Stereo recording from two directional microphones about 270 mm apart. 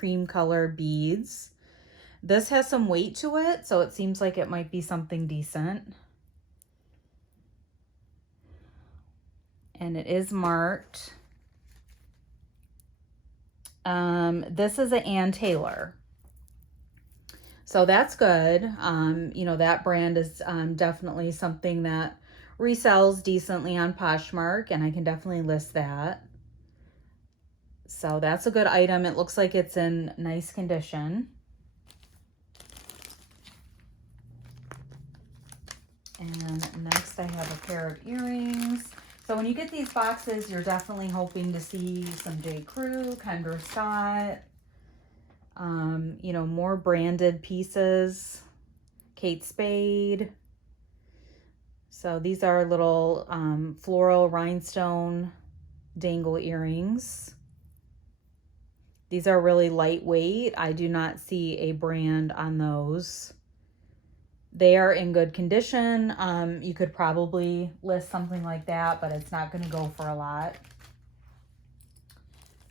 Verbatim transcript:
cream color beads. This has some weight to it, so it seems like it might be something decent. And it is marked. Um, this is a Ann Taylor. So that's good. Um, you know, that brand is um, definitely something that resells decently on Poshmark, and I can definitely list that. So that's a good item. It looks like it's in nice condition. And next I have a pair of earrings. So when you get these boxes, you're definitely hoping to see some J. Crew, Kendra Scott, um, you know, more branded pieces, Kate Spade. So these are little um, floral rhinestone dangle earrings. These are really lightweight. I do not see a brand on those. They are in good condition. Um, you could probably list something like that, but it's not going to go for a lot.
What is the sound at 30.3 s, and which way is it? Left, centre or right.
Speech, centre.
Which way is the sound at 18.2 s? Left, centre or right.
Centre.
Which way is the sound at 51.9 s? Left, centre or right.
Centre.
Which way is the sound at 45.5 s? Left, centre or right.
Centre.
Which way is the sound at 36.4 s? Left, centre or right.
Centre.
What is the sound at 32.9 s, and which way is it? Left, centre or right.
Crumpling, left.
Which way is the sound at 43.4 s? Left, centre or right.
Centre.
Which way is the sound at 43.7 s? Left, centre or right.
Centre.